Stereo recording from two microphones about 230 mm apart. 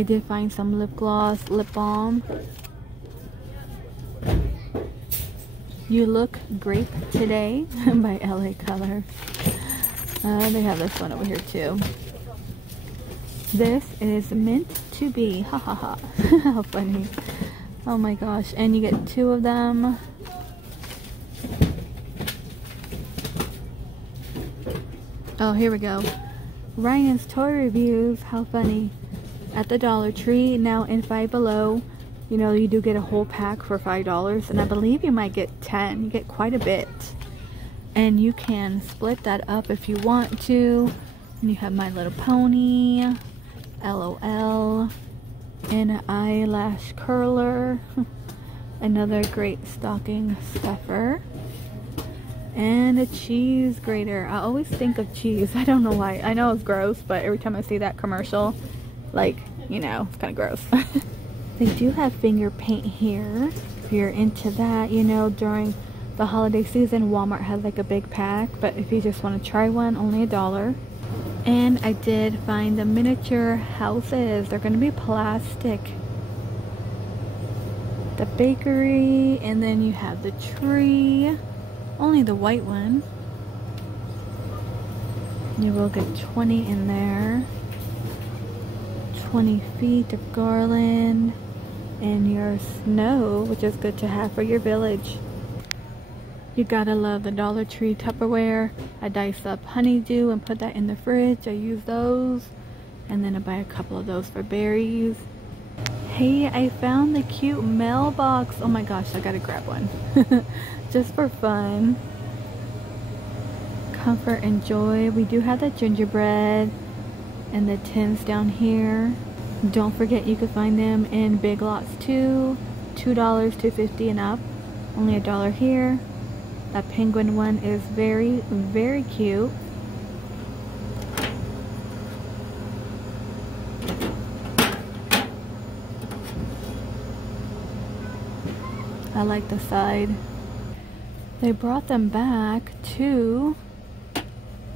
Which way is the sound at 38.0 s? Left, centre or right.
Right.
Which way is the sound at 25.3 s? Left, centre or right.
Centre.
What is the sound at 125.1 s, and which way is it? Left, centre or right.
A woman's voice, centre.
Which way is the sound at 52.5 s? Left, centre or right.
Centre.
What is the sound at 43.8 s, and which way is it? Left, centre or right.
A woman's voice, centre.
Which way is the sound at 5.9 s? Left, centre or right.
Centre.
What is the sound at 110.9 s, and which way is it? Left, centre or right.
A woman's voice, centre.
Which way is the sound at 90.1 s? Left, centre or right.
Centre.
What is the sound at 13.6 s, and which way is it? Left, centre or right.
Speech, centre.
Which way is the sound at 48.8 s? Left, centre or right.
Centre.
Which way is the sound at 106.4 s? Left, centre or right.
Centre.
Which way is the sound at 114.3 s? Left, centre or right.
Centre.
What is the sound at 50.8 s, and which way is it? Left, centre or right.
Speech, right.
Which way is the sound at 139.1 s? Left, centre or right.
Centre.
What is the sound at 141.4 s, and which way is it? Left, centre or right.
Speech, centre.